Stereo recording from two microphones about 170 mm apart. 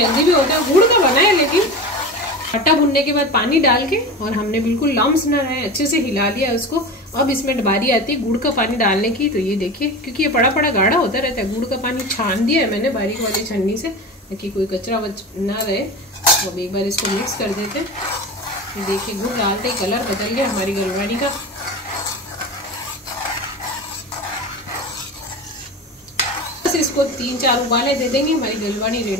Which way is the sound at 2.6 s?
55° left (ahead or behind).